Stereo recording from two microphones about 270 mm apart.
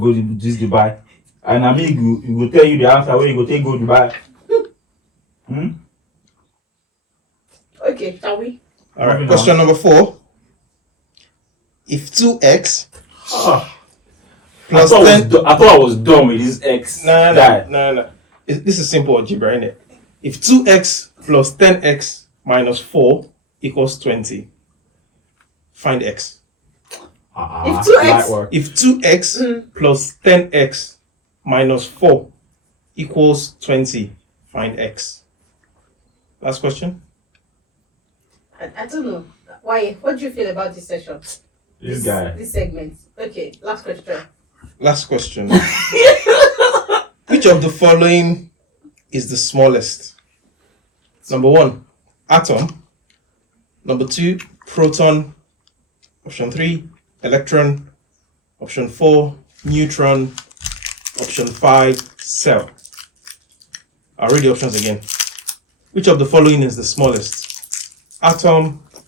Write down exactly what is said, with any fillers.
go to this Dubai. And I mean, you, you will tell you the answer where you go take go Dubai. Hmm? Okay, are we? All right. Question number four. If two x oh. plus I ten, I thought I was dumb with this x. No, no, no, no. This is simple algebra, isn't it? If two x plus ten x minus four equals twenty, find x. Uh, if two x, if two x mm. plus ten x minus four equals twenty, find x. Last question. I, I don't know. Why? What do you feel about this session? This, this guy. This segment. Okay. Last question. Last question. Which of the following is the smallest? Number one, atom. Number two, proton. Option three, electron. Option four, neutron. Option five, cell. I'll read the options again. Which of the following is the smallest? Atom,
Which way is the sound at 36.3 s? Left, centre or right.
Right.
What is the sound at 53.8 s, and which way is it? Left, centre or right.
Speech, right.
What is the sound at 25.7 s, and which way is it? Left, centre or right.
Speech, right.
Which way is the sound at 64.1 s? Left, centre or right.
Right.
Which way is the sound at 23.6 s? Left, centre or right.
Right.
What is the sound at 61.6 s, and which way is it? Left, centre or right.
Speech, right.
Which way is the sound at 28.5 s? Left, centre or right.
Right.